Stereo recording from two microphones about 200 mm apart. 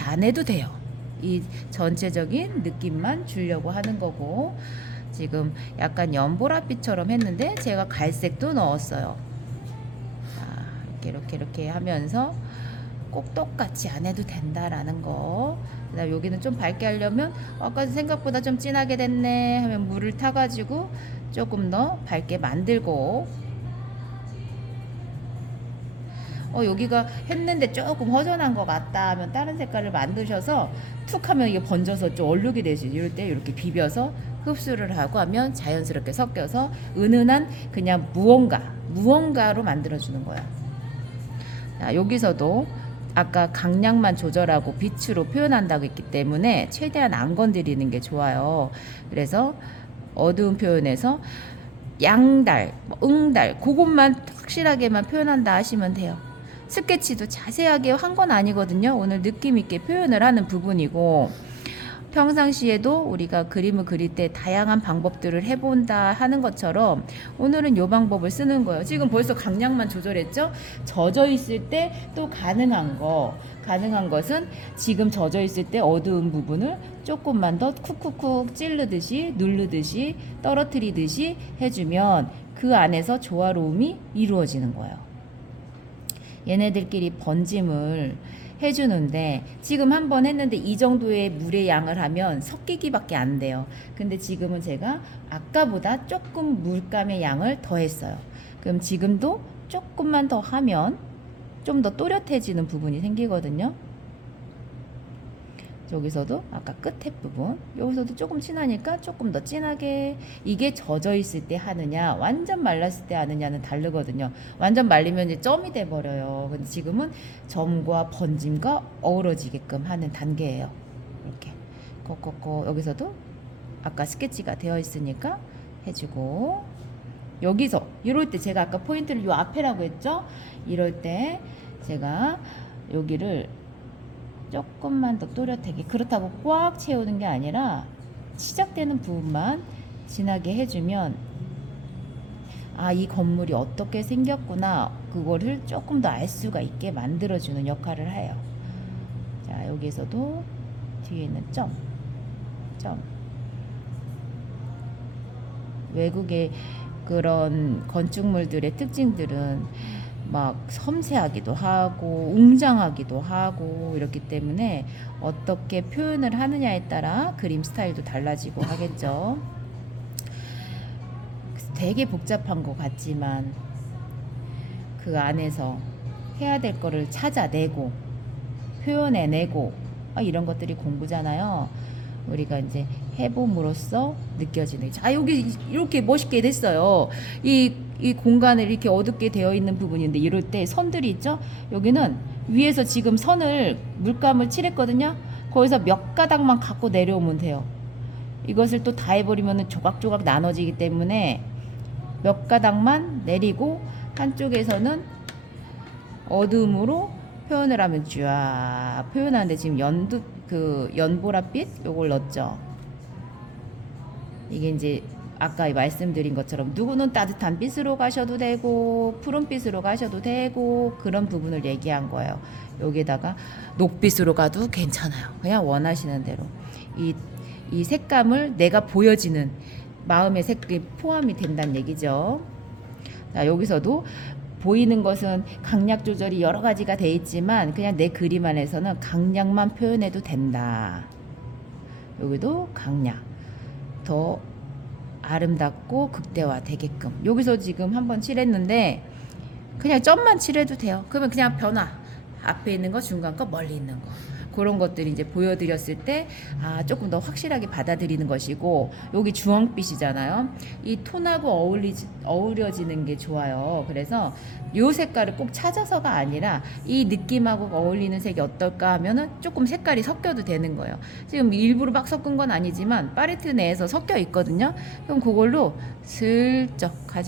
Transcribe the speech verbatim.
안 해도 돼요. 이 전체적인 느낌만 주려고 하는 거고, 지금 약간 연보라빛처럼 했는데 제가 갈색도 넣었어요. 자, 이렇게 이렇게 이렇게 하면서 꼭 똑같이 안 해도 된다라는 거. 그다음 여기는 좀 밝게 하려면 아까 생각보다 좀 진하게 됐네 하면 물을 타가지고 조금 더 밝게 만들고, 어 여기가 했는데 조금 허전한 것 같다 하면 다른 색깔을 만드셔서 툭 하면 이게 번져서 좀 얼룩이 되지. 이럴 때 이렇게 비벼서 흡수를 하고 하면 자연스럽게 섞여서 은은한 그냥 무언가 무언가로 만들어주는 거야. 자, 여기서도 아까 강약만 조절하고 빛으로 표현한다고 했기 때문에 최대한 안 건드리는 게 좋아요. 그래서 어두운 표현에서 양달, 응달 그것만 확실하게만 표현한다 하시면 돼요. 스케치도 자세하게 한 건 아니거든요. 오늘 느낌 있게 표현을 하는 부분이고, 평상시에도 우리가 그림을 그릴 때 다양한 방법들을 해본다 하는 것처럼 오늘은 이 방법을 쓰는 거예요. 지금 벌써 강약만 조절했죠? 젖어 있을 때 또 가능한 거, 가능한 것은 지금 젖어 있을 때 어두운 부분을 조금만 더 쿡쿡쿡 찌르듯이 누르듯이 떨어뜨리듯이 해주면 그 안에서 조화로움이 이루어지는 거예요. 얘네들끼리 번짐을 해주는데, 지금 한번 했는데 이 정도의 물의 양을 하면 섞이기밖에 안 돼요. 근데 지금은 제가 아까보다 조금 물감의 양을 더 했어요. 그럼 지금도 조금만 더 하면 좀 더 또렷해지는 부분이 생기거든요. 여기서도 아까 끝에 부분, 여기서도 조금 진하니까 조금 더 진하게. 이게 젖어 있을 때 하느냐 완전 말랐을 때 하느냐는 다르거든요. 완전 말리면 이제 점이 돼 버려요. 근데 지금은 점과 번짐과 어우러지게끔 하는 단계예요. 이렇게 콕콕콕. 여기서도 아까 스케치가 되어 있으니까 해주고, 여기서 이럴 때 제가 아까 포인트를 요 앞에라고 했죠. 이럴 때 제가 여기를 조금만 더 또렷하게, 그렇다고 꽉 채우는 게 아니라 시작되는 부분만 진하게 해주면 아, 이 건물이 어떻게 생겼구나 그거를 조금 더 알 수가 있게 만들어주는 역할을 해요. 자, 여기에서도 뒤에 있는 점, 점. 외국의 그런 건축물들의 특징들은 막 섬세하기도 하고 웅장하기도 하고 이렇기 때문에 어떻게 표현을 하느냐에 따라 그림 스타일도 달라지고 하겠죠. 되게 복잡한 것 같지만 그 안에서 해야 될 거를 찾아내고 표현해내고 아, 이런 것들이 공부잖아요. 우리가 이제 해봄으로써 느껴지는. 자, 여기 이렇게 멋있게 됐어요. 이, 이 공간을 이렇게 어둡게 되어 있는 부분인데 이럴 때 선들이 있죠? 여기는 위에서 지금 선을 물감을 칠했거든요. 거기서 몇 가닥만 갖고 내려오면 돼요. 이것을 또 다 해버리면 조각조각 나눠지기 때문에 몇 가닥만 내리고 한쪽에서는 어둠으로 표현을 하면 쫙 표현하는데 지금 연두 그 연보라빛 요걸 넣었죠. 이게 이제 아까 말씀드린 것처럼 누구는 따뜻한 빛으로 가셔도 되고 푸른빛으로 가셔도 되고 그런 부분을 얘기한 거예요. 여기다가 녹빛으로 가도 괜찮아요. 그냥 원하시는 대로 이, 이 색감을 내가 보여지는 마음의 색이 포함이 된다는 얘기죠. 자, 여기서도 보이는 것은 강약 조절이 여러 가지가 돼 있지만 그냥 내 그림 안에서는 강약만 표현해도 된다. 여기도 강약 더 아름답고 극대화되게끔. 여기서 지금 한번 칠했는데 그냥 점만 칠해도 돼요. 그러면 그냥 변화 앞에 있는 거, 중간 거, 멀리 있는 거 그런 것들이 이제 보여드렸을 때 아, 조금 더 확실하게 받아들이는 것이고, 여기 주황빛이잖아요. 이 톤하고 어울리지, 어우러지는 게 좋아요. 그래서 요 색깔을 꼭 찾아서가 아니라 이 느낌하고 어울리는 색이 어떨까 하면은 조금 색깔이 섞여도 되는 거예요. 지금 일부러 막 섞은 건 아니지만 팔레트 내에서 섞여 있거든요. 그럼 그걸로 슬쩍 가지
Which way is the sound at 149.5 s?
40° right (ahead or behind).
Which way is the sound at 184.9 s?
45° right (ahead or behind).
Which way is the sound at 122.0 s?
40° right (ahead or behind).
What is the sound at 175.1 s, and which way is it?
A woman's voice, 45° right (ahead or behind).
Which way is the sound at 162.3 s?
40° right (ahead or behind).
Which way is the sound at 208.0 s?
40° right (ahead or behind).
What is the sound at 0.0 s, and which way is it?
A woman's voice, 50° right (ahead or behind).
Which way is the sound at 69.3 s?
50° right (ahead or behind).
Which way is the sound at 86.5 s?
40° right (ahead or behind).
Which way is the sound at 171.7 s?
45° right (ahead or behind).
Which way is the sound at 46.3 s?
50° right (ahead or behind).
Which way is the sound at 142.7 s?
40° right (ahead or behind).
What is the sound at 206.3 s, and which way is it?
A woman's voice, 40° right (ahead or behind).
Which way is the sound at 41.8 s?
45° right (ahead or behind).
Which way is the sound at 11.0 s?
50° right (ahead or behind).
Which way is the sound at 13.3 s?
50° right (ahead or behind).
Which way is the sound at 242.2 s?
35° right (ahead or behind).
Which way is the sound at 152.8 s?
40° right (ahead or behind).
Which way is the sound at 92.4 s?
45° right (ahead or behind).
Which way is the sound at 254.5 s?
50° right (ahead or behind).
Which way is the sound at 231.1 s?
40° right (ahead or behind).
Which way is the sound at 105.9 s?
40° right (ahead or behind).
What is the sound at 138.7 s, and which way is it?
A woman's voice, 35° right (ahead or behind).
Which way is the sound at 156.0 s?
40° right (ahead or behind).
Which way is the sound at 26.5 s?
45° right (ahead or behind).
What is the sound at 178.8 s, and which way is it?
A woman's voice, 35° right (ahead or behind).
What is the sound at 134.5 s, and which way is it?
A woman's voice, 30° right (ahead or behind).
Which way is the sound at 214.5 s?
40° right (ahead or behind).